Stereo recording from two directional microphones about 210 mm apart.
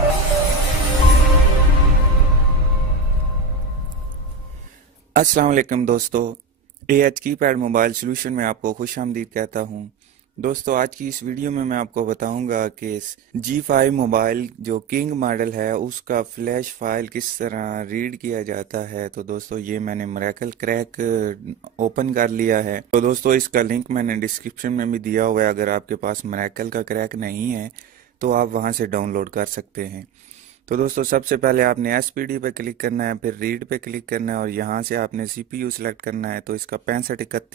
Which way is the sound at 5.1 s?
40° right (ahead or behind).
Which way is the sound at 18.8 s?
40° right (ahead or behind).